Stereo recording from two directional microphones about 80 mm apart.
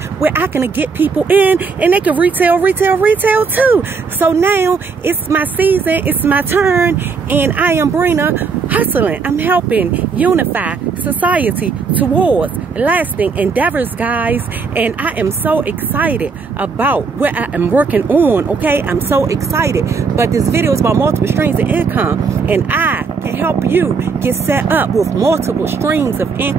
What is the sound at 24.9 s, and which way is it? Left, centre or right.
Speech, right.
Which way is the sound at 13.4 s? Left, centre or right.
Right.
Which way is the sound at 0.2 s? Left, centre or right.
Right.